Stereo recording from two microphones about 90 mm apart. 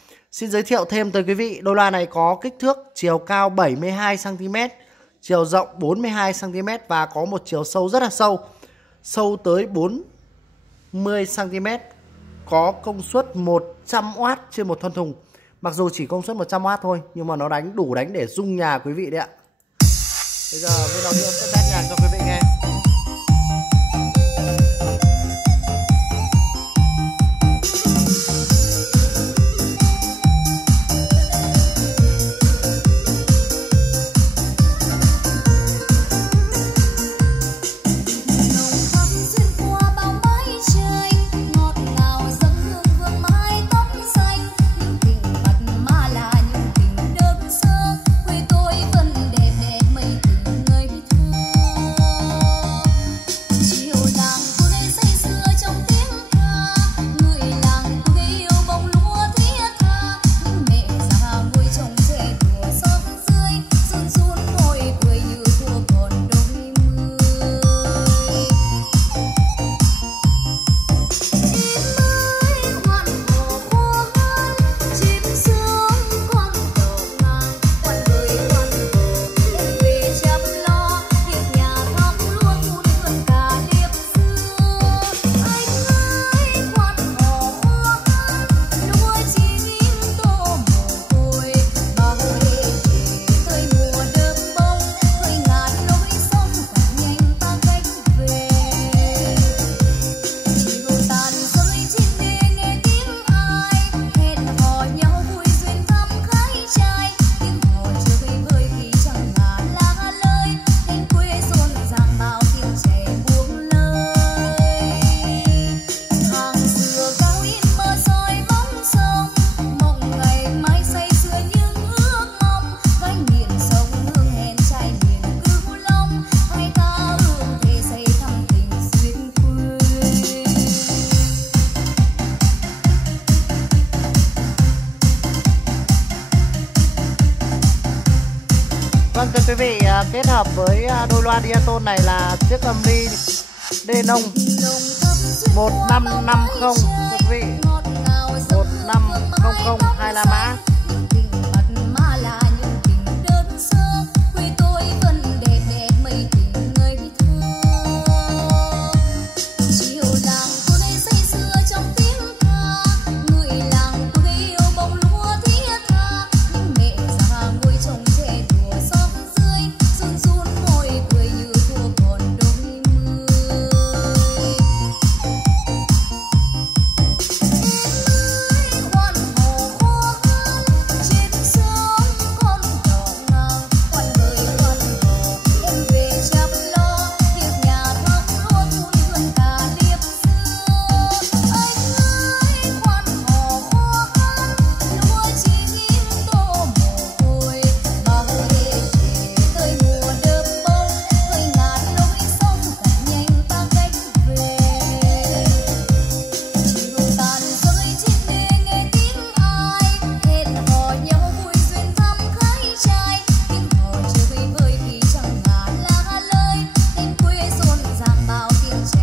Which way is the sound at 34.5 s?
50° right (ahead or behind).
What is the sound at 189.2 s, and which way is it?
Music, 45° right (ahead or behind).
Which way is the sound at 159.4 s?
40° left (ahead or behind).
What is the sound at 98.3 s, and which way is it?
Music, 35° left (ahead or behind).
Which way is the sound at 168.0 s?
55° right (ahead or behind).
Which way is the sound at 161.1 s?
50° right (ahead or behind).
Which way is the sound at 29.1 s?
55° right (ahead or behind).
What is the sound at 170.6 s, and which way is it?
Music, 55° right (ahead or behind).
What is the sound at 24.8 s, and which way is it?
Music, 40° left (ahead or behind).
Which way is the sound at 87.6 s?
40° right (ahead or behind).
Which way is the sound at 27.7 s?
55° right (ahead or behind).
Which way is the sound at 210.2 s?
50° right (ahead or behind).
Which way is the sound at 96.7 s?
45° right (ahead or behind).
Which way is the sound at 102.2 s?
30° left (ahead or behind).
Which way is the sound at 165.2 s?
50° right (ahead or behind).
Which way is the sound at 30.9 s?
50° right (ahead or behind).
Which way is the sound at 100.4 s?
45° right (ahead or behind).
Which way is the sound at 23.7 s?
65° right (ahead or behind).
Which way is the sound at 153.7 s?
50° right (ahead or behind).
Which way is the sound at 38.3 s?
90° right.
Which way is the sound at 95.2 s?
35° left (ahead or behind).